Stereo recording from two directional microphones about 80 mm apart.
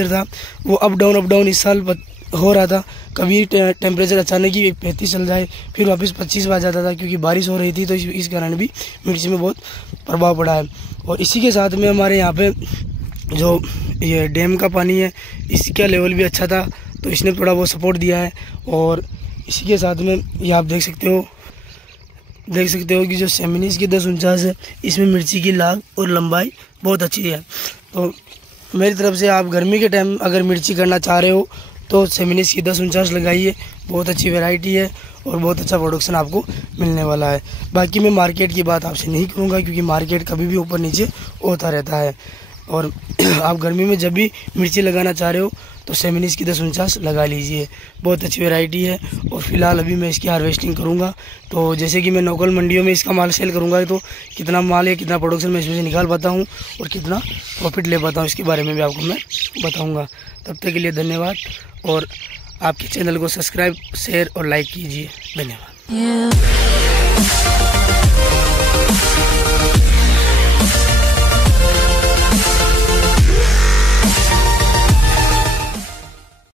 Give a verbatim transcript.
था वो up down up down इस साल हो रहा था। कभी टेम्परेचर अचानक ही पैंतीस चल जाए फिर वापस पच्चीस आ जाता था, क्योंकि बारिश हो रही थी तो इस कारण भी मिर्ची में बहुत प्रभाव पड़ा है। और इसी के साथ में हमारे यहाँ पे जो ये डैम का पानी है इसका लेवल भी अच्छा था, तो इसने थोड़ा बहुत सपोर्ट दिया है। और इसी के साथ में ये आप देख सकते हो देख सकते हो कि जो सेमिनिस की दस उनचास है इसमें मिर्ची की लाग और लंबाई बहुत अच्छी है। तो मेरी तरफ से आप गर्मी के टाइम अगर मिर्ची करना चाह रहे हो तो सेमिनिस की दस उनचास लगाइए, बहुत अच्छी वैरायटी है और बहुत अच्छा प्रोडक्शन आपको मिलने वाला है। बाकी मैं मार्केट की बात आपसे नहीं करूँगा, क्योंकि मार्केट कभी भी ऊपर नीचे होता रहता है। और आप गर्मी में जब भी मिर्ची लगाना चाह रहे हो तो सेमिनिस की दस उनचास लगा लीजिए, बहुत अच्छी वैरायटी है। और फिलहाल अभी मैं इसकी हार्वेस्टिंग करूँगा, तो जैसे कि मैं लोकल मंडियों में इसका माल सेल करूँगा तो कितना माल है, कितना प्रोडक्शन मैं इसमें से निकाल पाता हूँ और कितना प्रॉफिट ले पाता हूँ, इसके बारे में भी आपको मैं बताऊँगा। तब तक के लिए धन्यवाद, और आपके चैनल को सब्सक्राइब, शेयर और लाइक कीजिए। धन्यवाद।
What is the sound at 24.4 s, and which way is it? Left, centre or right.
Speech, centre.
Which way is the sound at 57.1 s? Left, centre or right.
Left.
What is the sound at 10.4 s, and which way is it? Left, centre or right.
Speech, left.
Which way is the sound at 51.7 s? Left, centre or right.
Left.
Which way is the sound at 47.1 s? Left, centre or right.
Left.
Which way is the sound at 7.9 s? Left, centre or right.
Left.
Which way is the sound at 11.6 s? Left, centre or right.
Left.